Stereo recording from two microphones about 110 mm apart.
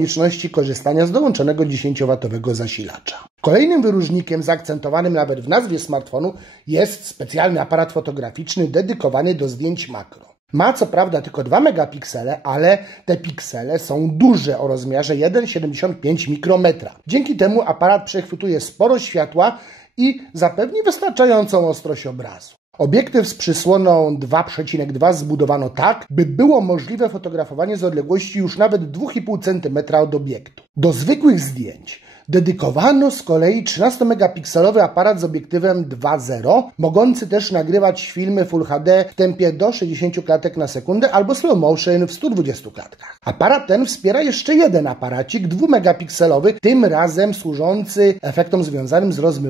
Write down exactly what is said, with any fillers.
konieczności korzystania z dołączonego dziesięciowatowego zasilacza. Kolejnym wyróżnikiem zaakcentowanym nawet w nazwie smartfonu jest specjalny aparat fotograficzny dedykowany do zdjęć makro. Ma co prawda tylko dwa megapiksele, ale te piksele są duże o rozmiarze jeden przecinek siedemdziesiąt pięć mikrometra. Dzięki temu aparat przechwytuje sporo światła i zapewni wystarczającą ostrość obrazu. Obiektyw z przysłoną dwa przecinek dwa zbudowano tak, by było możliwe fotografowanie z odległości już nawet dwa i pół centymetra od obiektu. Do zwykłych zdjęć dedykowano z kolei trzynastomegapikselowy aparat z obiektywem dwa zero, mogący też nagrywać filmy Full H D w tempie do sześćdziesięciu klatek na sekundę albo slow motion w stu dwudziestu klatkach. Aparat ten wspiera jeszcze jeden aparacik dwumegapikselowy, tym razem służący efektom związanym z rozmywaniem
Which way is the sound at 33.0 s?
30° right (ahead or behind).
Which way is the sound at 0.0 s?
30° right (ahead or behind).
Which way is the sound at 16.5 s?
40° right (ahead or behind).